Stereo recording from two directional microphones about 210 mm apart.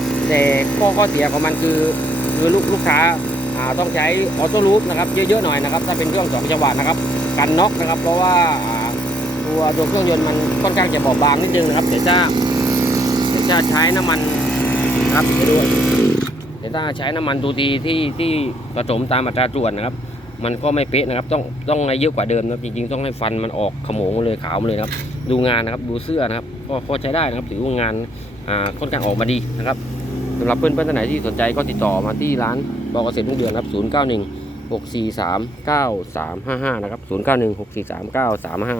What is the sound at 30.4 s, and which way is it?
Speech, 10° left (ahead or behind).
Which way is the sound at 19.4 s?
30° left (ahead or behind).